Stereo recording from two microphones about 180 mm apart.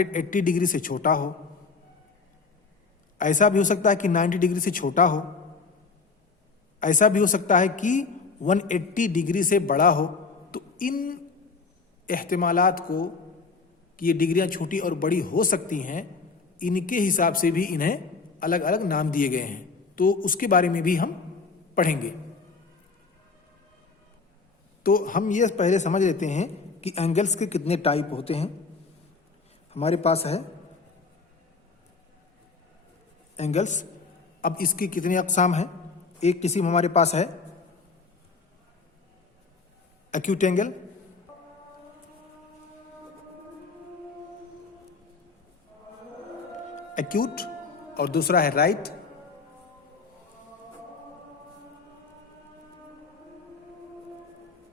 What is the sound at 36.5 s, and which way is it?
A man's voice, 40° left (ahead or behind).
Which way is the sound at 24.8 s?
50° left (ahead or behind).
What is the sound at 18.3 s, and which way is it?
A man's voice, 50° left (ahead or behind).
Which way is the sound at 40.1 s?
45° left (ahead or behind).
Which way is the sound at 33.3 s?
40° left (ahead or behind).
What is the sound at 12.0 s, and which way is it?
A man's voice, 50° left (ahead or behind).